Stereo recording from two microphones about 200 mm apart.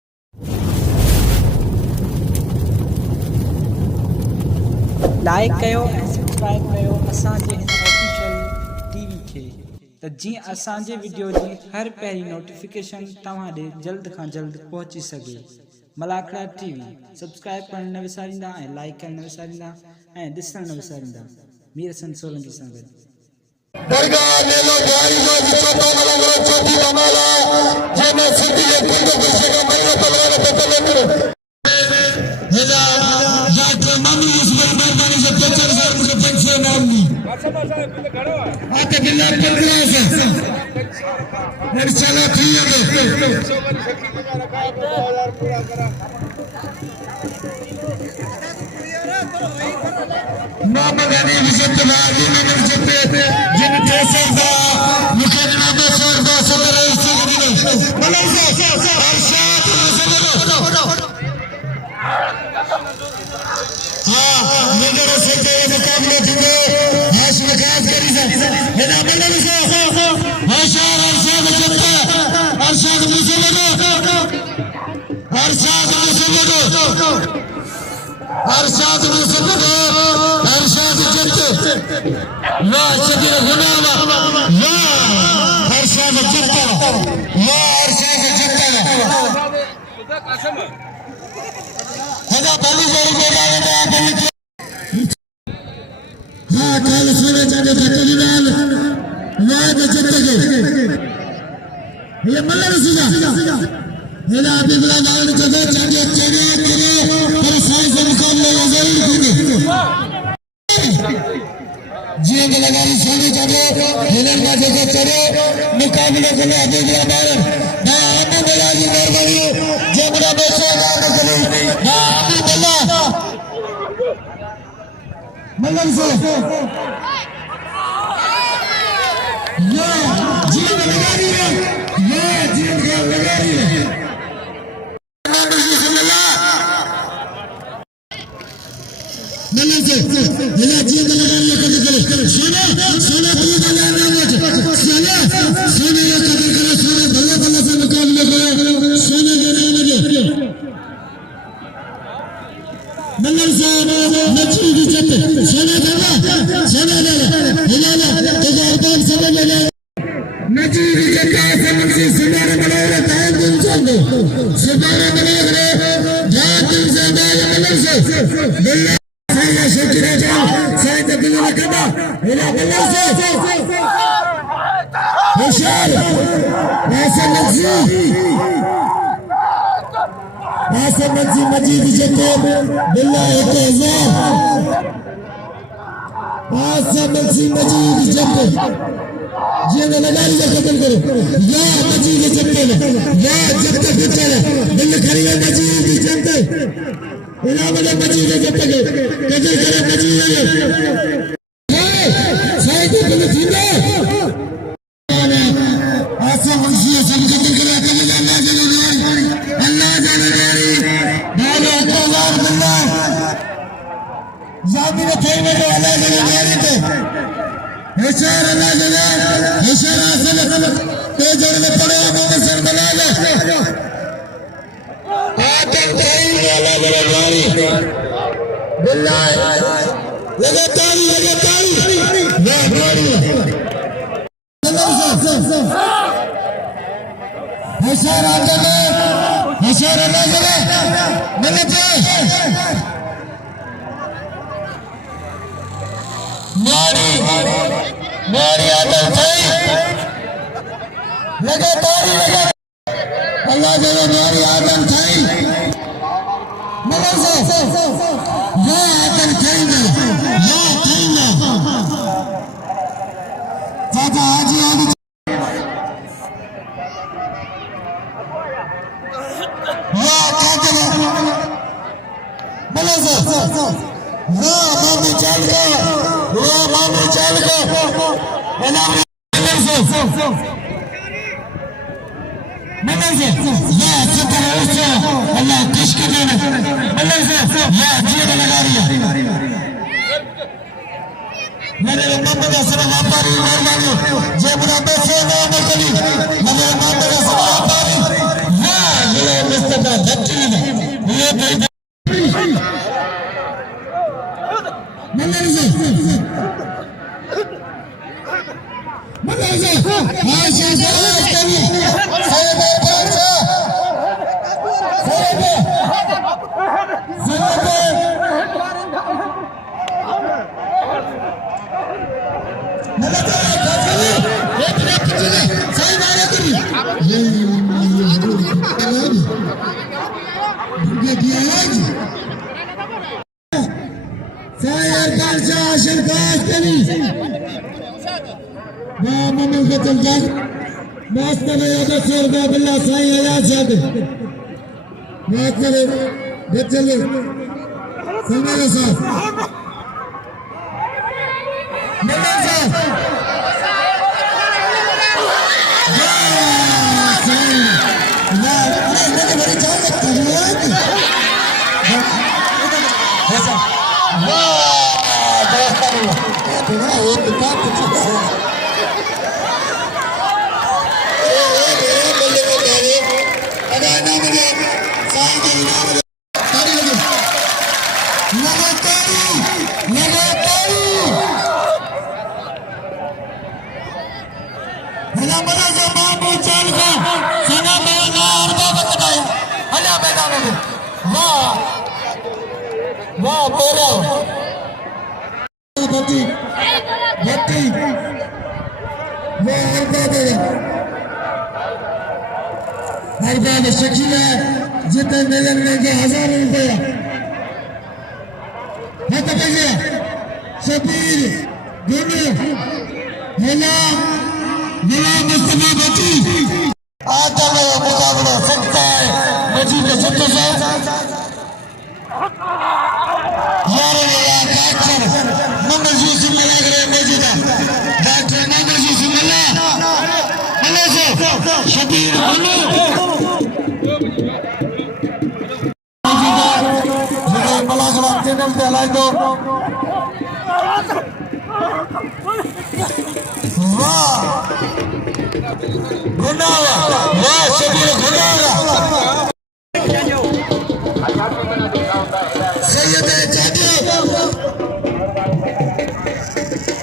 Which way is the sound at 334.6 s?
60° left (ahead or behind).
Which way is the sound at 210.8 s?
40° left (ahead or behind).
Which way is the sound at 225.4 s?
55° left (ahead or behind).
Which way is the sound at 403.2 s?
45° left (ahead or behind).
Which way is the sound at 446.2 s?
5° right (ahead or behind).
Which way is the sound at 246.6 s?
Centre (ahead or behind).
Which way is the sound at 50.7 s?
60° left (ahead or behind).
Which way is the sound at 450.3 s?
25° right (ahead or behind).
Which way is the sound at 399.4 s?
40° left (ahead or behind).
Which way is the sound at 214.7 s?
25° left (ahead or behind).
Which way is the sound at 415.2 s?
60° left (ahead or behind).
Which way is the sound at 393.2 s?
10° right (ahead or behind).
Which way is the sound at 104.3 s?
70° left (ahead or behind).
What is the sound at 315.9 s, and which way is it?
Snicker, 25° right (ahead or behind).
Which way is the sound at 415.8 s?
30° left (ahead or behind).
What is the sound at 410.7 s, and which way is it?
A man's voice, 60° left (ahead or behind).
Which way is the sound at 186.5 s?
40° left (ahead or behind).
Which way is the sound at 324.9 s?
15° left (ahead or behind).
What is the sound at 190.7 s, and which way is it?
A man's voice, 60° left (ahead or behind).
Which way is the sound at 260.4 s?
40° left (ahead or behind).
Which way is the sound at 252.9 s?
60° left (ahead or behind).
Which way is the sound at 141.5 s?
45° left (ahead or behind).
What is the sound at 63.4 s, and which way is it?
Music, 65° left (ahead or behind).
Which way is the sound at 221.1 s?
70° left (ahead or behind).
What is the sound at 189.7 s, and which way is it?
Speech, 45° left (ahead or behind).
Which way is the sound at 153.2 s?
40° left (ahead or behind).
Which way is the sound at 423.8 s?
30° right (ahead or behind).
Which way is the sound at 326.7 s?
15° left (ahead or behind).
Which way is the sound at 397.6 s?
60° left (ahead or behind).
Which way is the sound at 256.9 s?
50° left (ahead or behind).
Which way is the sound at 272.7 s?
20° right (ahead or behind).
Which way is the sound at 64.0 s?
40° left (ahead or behind).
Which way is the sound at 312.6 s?
25° left (ahead or behind).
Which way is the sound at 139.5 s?
45° left (ahead or behind).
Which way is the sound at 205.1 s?
70° left (ahead or behind).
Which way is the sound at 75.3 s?
35° left (ahead or behind).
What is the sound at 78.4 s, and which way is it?
A man's voice, 30° left (ahead or behind).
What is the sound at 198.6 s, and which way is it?
Speech, 40° left (ahead or behind).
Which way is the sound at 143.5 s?
45° left (ahead or behind).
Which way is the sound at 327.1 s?
35° left (ahead or behind).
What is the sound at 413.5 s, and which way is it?
A man's voice, 40° left (ahead or behind).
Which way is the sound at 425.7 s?
60° right (ahead or behind).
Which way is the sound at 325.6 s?
30° left (ahead or behind).